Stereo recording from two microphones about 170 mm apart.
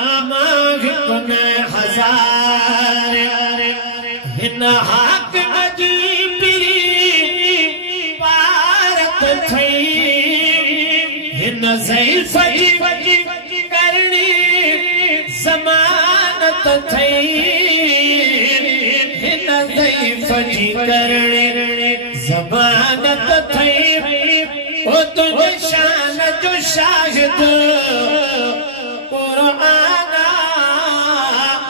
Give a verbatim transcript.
मांग कुन हजार हिन हक नजी पीरी पारत थई हिन ज़ैफ़ जी करनी ज़मानत थई हिन ज़ैफ़ जी करनी ज़मानत थई ओ तुझे शान जो शाहिद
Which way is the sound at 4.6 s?
35° right (ahead or behind).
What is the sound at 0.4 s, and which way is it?
Chant, 35° right (ahead or behind).